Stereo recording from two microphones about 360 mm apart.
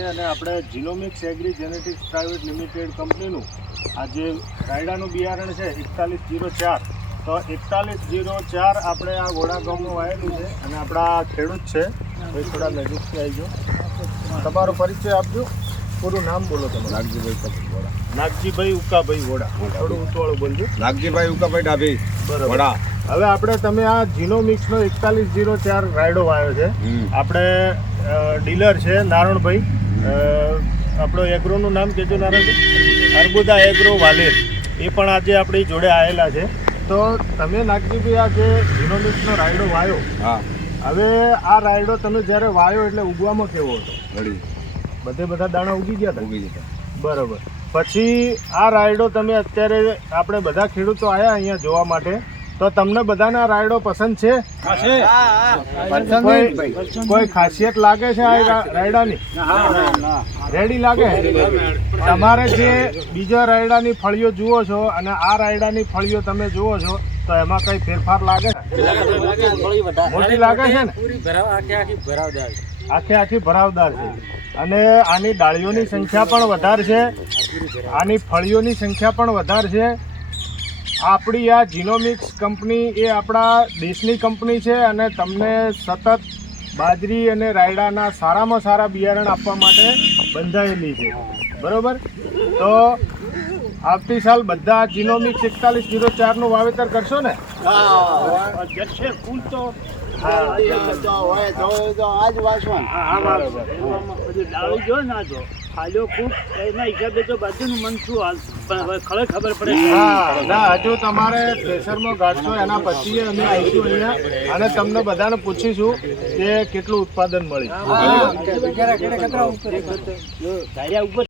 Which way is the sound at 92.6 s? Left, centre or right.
Centre.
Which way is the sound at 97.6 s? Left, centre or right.
Centre.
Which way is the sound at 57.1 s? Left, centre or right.
Centre.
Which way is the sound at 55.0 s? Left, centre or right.
Right.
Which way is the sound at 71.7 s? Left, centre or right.
Right.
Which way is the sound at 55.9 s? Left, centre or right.
Centre.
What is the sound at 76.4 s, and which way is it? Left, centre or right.
Speech, centre.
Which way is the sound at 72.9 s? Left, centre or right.
Centre.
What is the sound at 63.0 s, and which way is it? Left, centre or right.
Speech, centre.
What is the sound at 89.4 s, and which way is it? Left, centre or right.
Speech, right.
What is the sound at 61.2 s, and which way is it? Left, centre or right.
A man's voice, centre.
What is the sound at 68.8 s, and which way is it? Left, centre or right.
A man's voice, centre.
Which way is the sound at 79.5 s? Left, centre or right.
Centre.